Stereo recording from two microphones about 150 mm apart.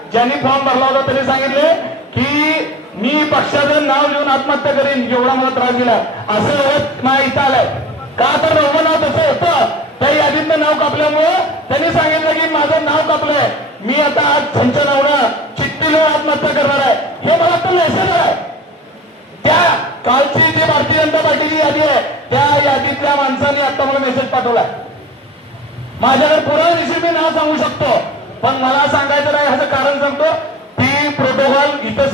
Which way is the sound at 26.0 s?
30° left (ahead or behind).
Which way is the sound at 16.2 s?
35° left (ahead or behind).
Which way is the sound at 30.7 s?
35° left (ahead or behind).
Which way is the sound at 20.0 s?
35° left (ahead or behind).